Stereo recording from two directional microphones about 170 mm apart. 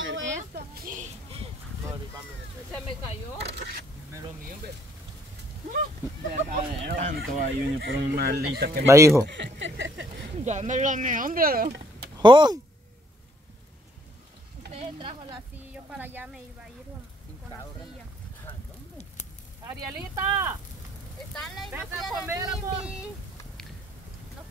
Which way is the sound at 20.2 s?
15° right (ahead or behind).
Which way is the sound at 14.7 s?
35° right (ahead or behind).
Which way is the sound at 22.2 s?
20° right (ahead or behind).